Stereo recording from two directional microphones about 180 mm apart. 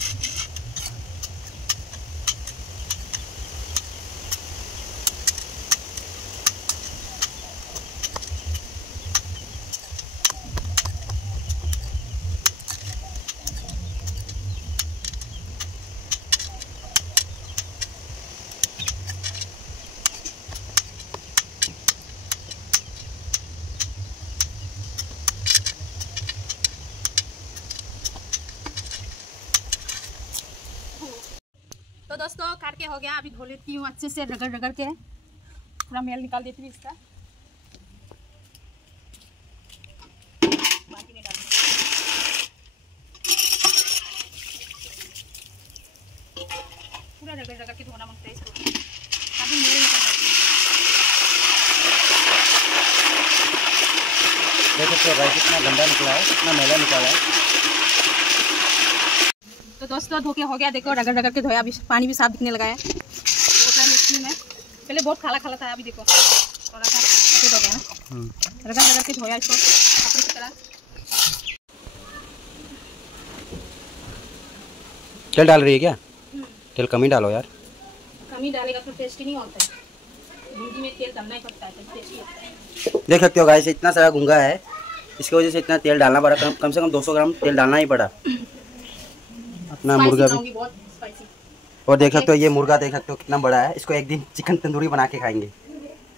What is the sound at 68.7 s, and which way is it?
Speech, 10° left (ahead or behind).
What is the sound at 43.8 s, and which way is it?
Coin, 35° right (ahead or behind).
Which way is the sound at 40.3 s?
15° right (ahead or behind).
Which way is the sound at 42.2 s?
10° right (ahead or behind).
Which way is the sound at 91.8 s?
Centre (ahead or behind).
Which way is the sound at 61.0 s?
10° left (ahead or behind).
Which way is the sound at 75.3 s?
Centre (ahead or behind).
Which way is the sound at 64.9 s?
5° right (ahead or behind).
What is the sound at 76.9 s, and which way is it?
A man's voice, centre (ahead or behind).